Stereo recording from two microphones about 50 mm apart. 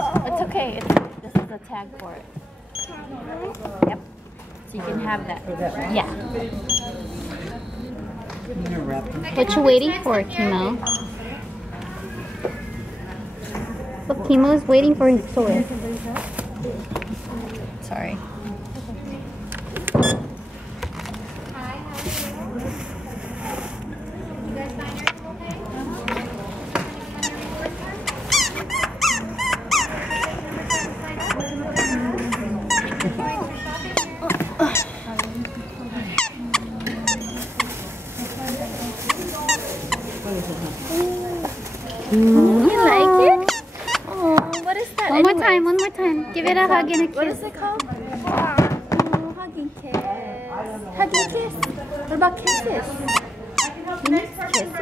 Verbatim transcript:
It's okay. It's, this is a tag for it. Yep. So you can have that. Yeah. What you waiting for, Chemo? Look, Chemo's waiting for his toy. Sorry. Mm. You like it? Oh, what is that? One anyway? more time, one more time. Give it a hug and a kiss. What is it called? Oh, hugging kiss. Hugging kiss. What about kisses? Kiss.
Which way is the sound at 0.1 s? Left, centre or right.
Left.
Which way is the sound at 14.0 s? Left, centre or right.
Centre.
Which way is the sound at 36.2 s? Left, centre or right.
Centre.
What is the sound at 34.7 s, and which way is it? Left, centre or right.
Fowl, left.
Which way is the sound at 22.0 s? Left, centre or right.
Centre.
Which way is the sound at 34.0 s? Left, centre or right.
Left.